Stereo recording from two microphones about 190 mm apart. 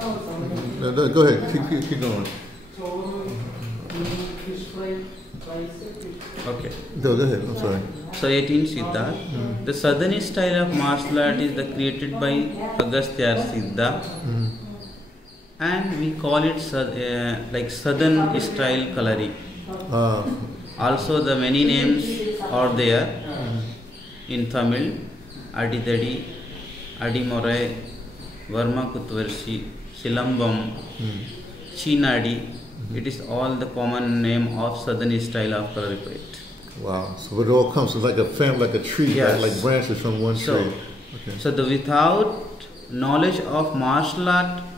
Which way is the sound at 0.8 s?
25° right (ahead or behind).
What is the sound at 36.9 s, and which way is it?
Speech, 20° right (ahead or behind).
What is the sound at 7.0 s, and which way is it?
A man's voice, 15° right (ahead or behind).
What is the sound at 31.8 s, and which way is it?
Speech, centre (ahead or behind).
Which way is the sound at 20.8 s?
Centre (ahead or behind).